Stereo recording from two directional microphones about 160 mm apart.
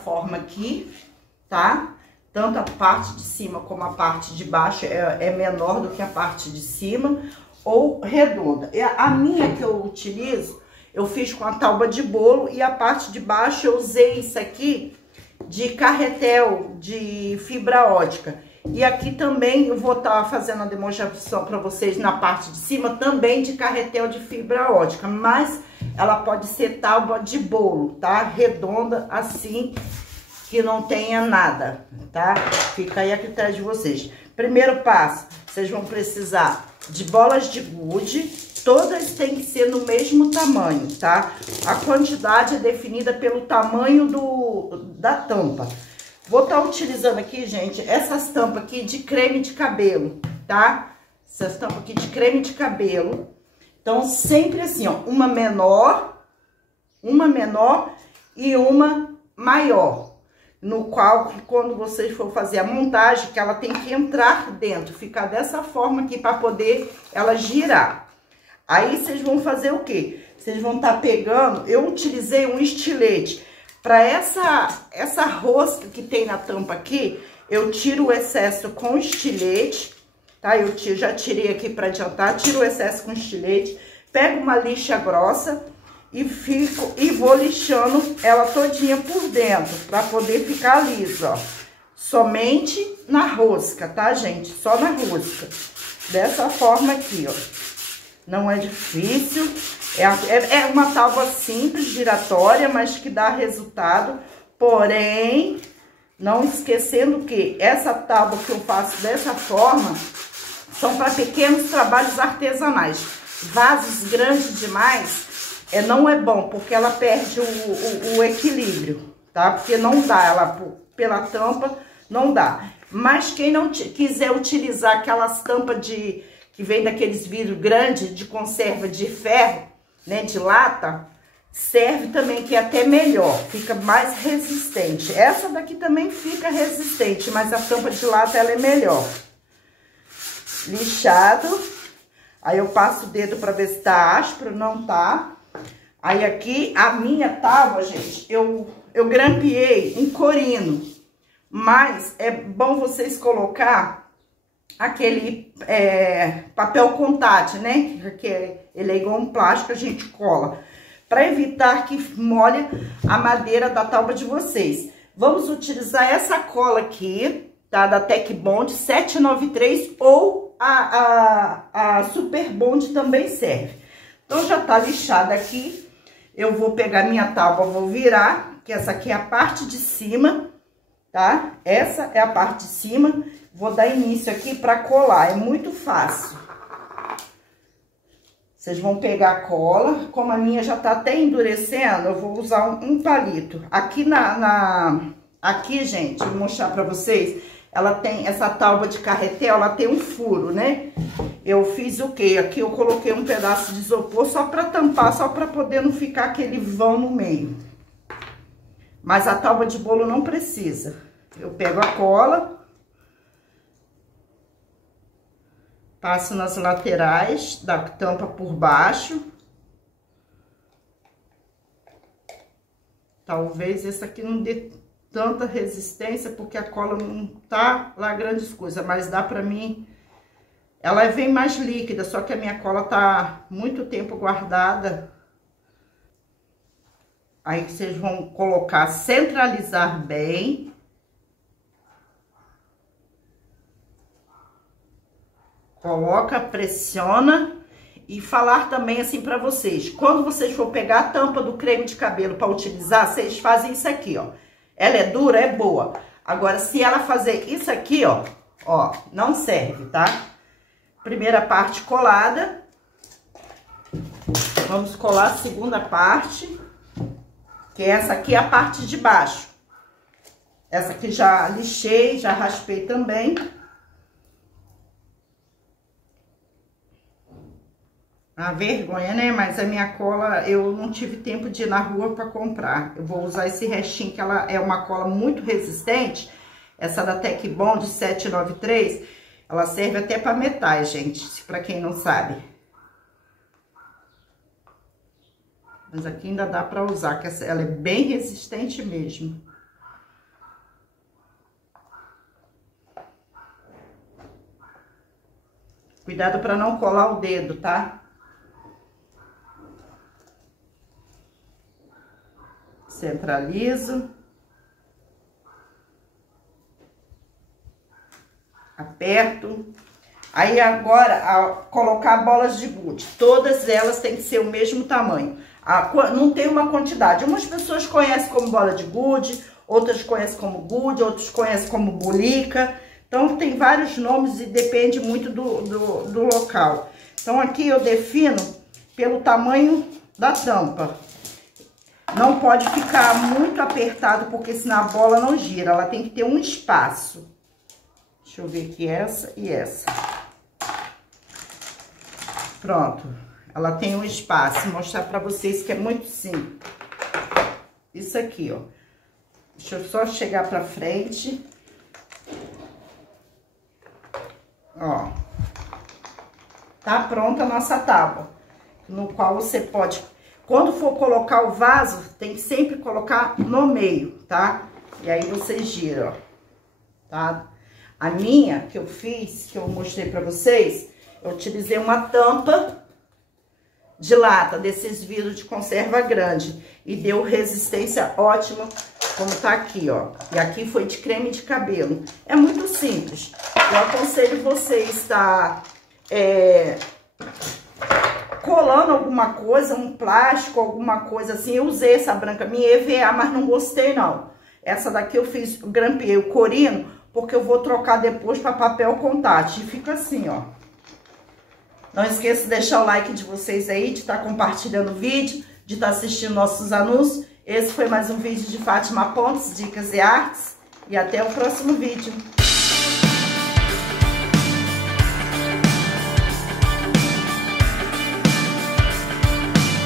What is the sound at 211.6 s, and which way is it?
Speech, 5° right (ahead or behind).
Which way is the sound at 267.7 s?
15° right (ahead or behind).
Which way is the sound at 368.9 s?
10° left (ahead or behind).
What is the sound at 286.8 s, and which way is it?
Speech, 10° right (ahead or behind).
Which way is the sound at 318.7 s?
10° right (ahead or behind).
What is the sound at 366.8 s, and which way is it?
A woman's voice, 10° right (ahead or behind).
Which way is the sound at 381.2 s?
5° right (ahead or behind).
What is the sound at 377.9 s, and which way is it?
Speech, 5° right (ahead or behind).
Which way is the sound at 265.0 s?
25° right (ahead or behind).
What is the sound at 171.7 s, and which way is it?
Speech, 25° right (ahead or behind).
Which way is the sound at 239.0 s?
5° right (ahead or behind).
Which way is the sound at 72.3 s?
10° right (ahead or behind).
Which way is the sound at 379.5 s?
15° left (ahead or behind).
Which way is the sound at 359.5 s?
10° right (ahead or behind).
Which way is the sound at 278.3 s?
5° right (ahead or behind).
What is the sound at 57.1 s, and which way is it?
A woman's voice, 10° right (ahead or behind).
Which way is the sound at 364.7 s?
10° right (ahead or behind).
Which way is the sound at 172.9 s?
10° right (ahead or behind).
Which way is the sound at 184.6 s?
10° right (ahead or behind).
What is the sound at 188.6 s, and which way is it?
Speech, 30° right (ahead or behind).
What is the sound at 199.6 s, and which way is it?
Speech, 10° right (ahead or behind).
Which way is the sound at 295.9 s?
5° right (ahead or behind).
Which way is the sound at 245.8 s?
10° right (ahead or behind).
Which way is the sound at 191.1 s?
10° right (ahead or behind).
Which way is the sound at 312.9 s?
10° right (ahead or behind).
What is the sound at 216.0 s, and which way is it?
Speech, centre (ahead or behind).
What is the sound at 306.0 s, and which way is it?
Speech, 5° right (ahead or behind).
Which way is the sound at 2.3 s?
10° right (ahead or behind).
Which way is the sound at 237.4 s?
5° right (ahead or behind).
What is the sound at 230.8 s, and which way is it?
Speech, centre (ahead or behind).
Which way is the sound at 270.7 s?
20° right (ahead or behind).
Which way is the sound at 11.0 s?
5° right (ahead or behind).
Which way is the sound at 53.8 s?
20° right (ahead or behind).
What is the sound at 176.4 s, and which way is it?
Speech, 10° right (ahead or behind).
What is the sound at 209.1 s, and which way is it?
Speech, 5° right (ahead or behind).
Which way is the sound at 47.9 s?
15° right (ahead or behind).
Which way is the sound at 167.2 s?
5° right (ahead or behind).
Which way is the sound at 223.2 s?
Centre (ahead or behind).